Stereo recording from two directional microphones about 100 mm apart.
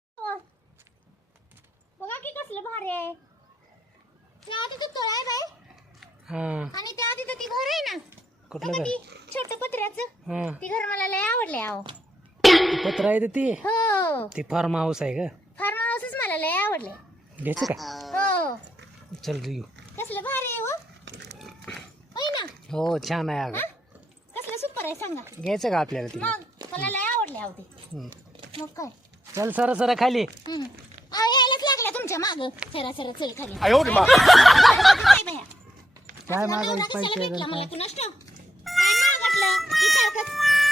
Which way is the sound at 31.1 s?
45° left (ahead or behind).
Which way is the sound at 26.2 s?
15° left (ahead or behind).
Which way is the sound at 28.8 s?
30° left (ahead or behind).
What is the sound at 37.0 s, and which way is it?
Speech, 60° left (ahead or behind).